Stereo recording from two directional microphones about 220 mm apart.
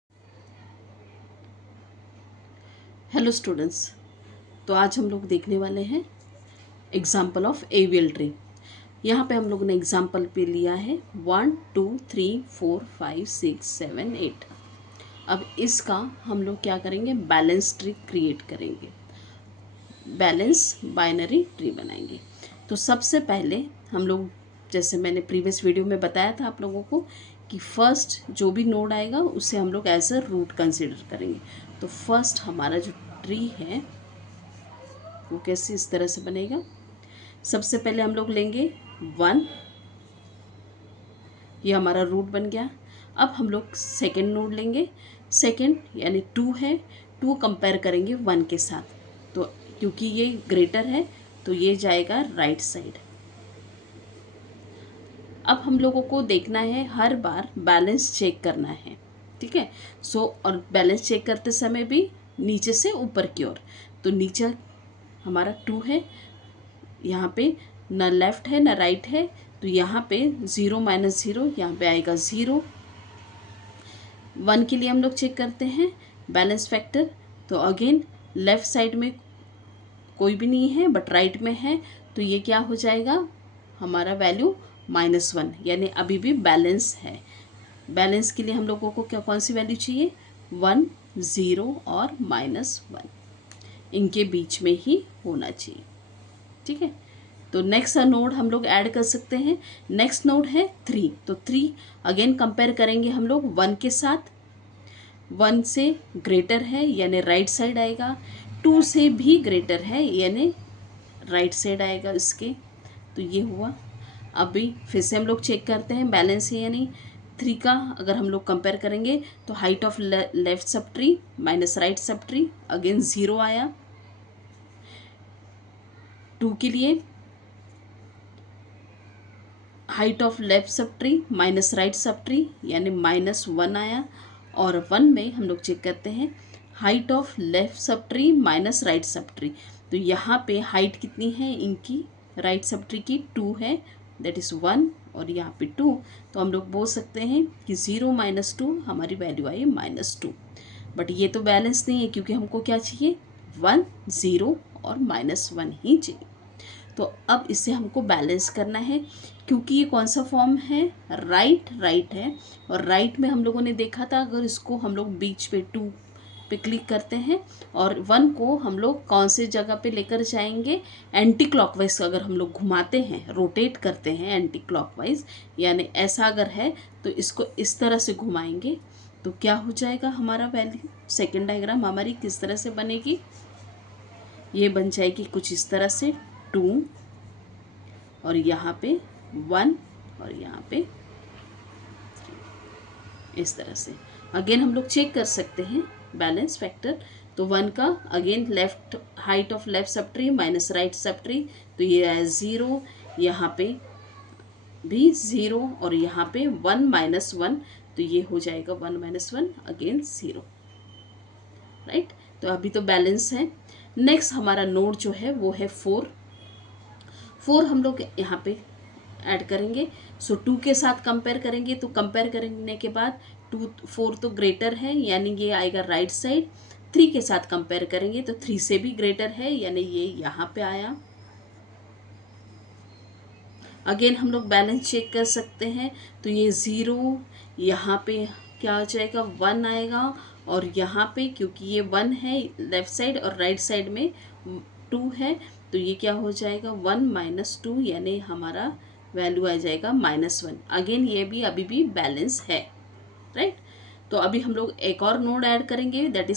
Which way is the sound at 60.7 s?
70° left (ahead or behind).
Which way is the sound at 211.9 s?
65° left (ahead or behind).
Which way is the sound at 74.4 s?
70° left (ahead or behind).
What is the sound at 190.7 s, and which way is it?
Speech, 65° left (ahead or behind).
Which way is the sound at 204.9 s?
80° left.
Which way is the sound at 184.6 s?
65° left (ahead or behind).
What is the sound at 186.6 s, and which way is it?
Speech, 70° left (ahead or behind).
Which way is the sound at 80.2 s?
70° left (ahead or behind).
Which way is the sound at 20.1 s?
70° left (ahead or behind).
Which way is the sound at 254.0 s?
70° left (ahead or behind).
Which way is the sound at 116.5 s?
70° left (ahead or behind).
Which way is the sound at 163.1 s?
65° left (ahead or behind).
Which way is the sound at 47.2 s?
70° left (ahead or behind).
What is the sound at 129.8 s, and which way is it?
A woman's voice, 70° left (ahead or behind).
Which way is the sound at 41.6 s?
65° left (ahead or behind).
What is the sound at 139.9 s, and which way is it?
Speech, 70° left (ahead or behind).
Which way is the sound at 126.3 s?
70° left (ahead or behind).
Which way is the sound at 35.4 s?
75° left (ahead or behind).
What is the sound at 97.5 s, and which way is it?
Speech, 70° left (ahead or behind).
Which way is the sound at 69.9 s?
70° left (ahead or behind).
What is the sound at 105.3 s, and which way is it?
Speech, 70° left (ahead or behind).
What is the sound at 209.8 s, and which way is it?
A woman's voice, 75° left (ahead or behind).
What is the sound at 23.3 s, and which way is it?
A woman's voice, 70° left (ahead or behind).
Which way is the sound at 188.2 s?
65° left (ahead or behind).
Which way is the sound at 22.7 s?
70° left (ahead or behind).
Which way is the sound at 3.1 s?
70° left (ahead or behind).